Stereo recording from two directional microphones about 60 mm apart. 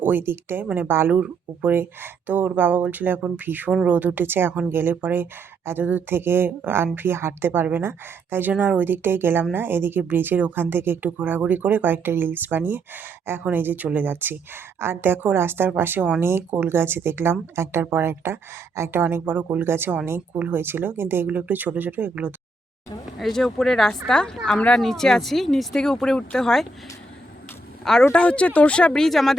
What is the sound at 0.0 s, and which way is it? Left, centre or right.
Speech, right.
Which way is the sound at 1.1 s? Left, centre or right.
Right.